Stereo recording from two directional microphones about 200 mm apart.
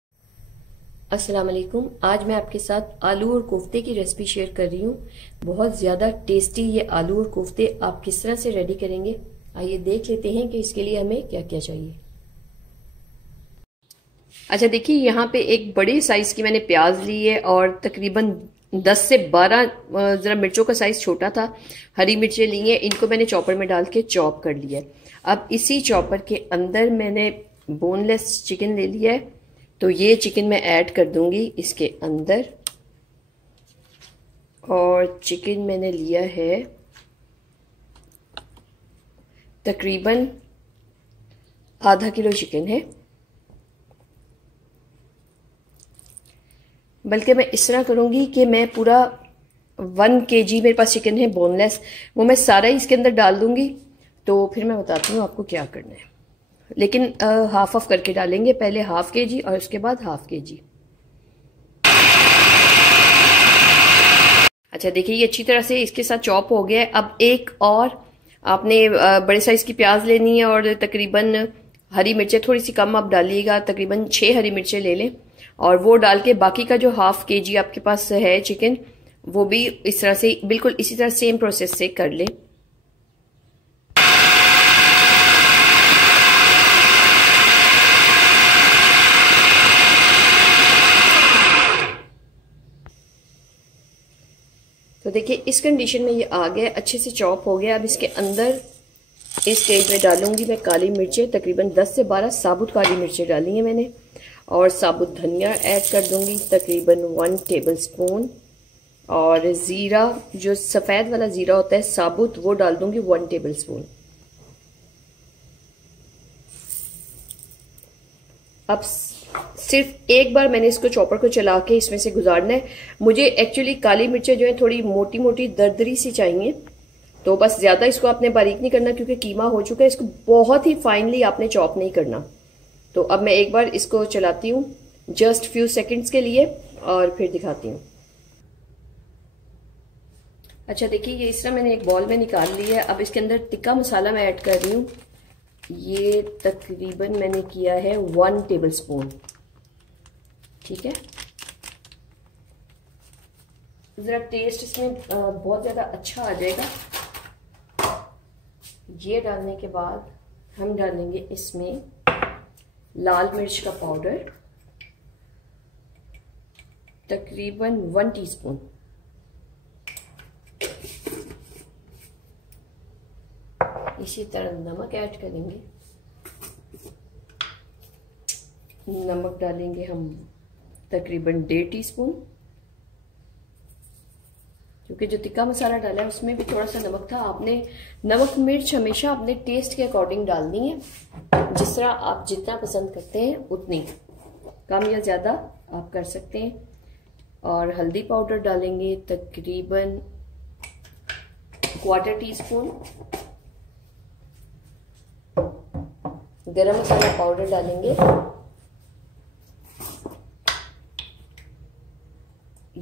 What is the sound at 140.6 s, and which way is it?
A woman's voice, 45° left (ahead or behind).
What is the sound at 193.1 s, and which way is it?
A woman's voice, 45° left (ahead or behind).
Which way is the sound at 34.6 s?
10° left (ahead or behind).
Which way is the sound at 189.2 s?
45° left (ahead or behind).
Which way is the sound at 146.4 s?
50° left (ahead or behind).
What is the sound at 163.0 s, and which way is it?
Speech, 50° left (ahead or behind).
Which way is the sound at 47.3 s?
15° left (ahead or behind).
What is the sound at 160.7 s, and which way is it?
Speech, 50° left (ahead or behind).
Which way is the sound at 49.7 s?
5° left (ahead or behind).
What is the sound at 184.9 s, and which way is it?
A woman's voice, 50° left (ahead or behind).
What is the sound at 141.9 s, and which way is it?
Speech, 50° left (ahead or behind).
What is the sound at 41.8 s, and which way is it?
Speech, 5° left (ahead or behind).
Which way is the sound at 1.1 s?
30° right (ahead or behind).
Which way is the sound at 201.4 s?
40° left (ahead or behind).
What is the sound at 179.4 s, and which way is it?
A woman's voice, 50° left (ahead or behind).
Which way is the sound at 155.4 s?
50° left (ahead or behind).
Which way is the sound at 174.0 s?
40° left (ahead or behind).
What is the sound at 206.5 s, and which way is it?
Dishes, 30° left (ahead or behind).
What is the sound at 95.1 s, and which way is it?
A woman's voice, 5° right (ahead or behind).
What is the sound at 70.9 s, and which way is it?
Speech, centre (ahead or behind).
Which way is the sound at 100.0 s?
Centre (ahead or behind).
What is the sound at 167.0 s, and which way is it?
A woman's voice, 50° left (ahead or behind).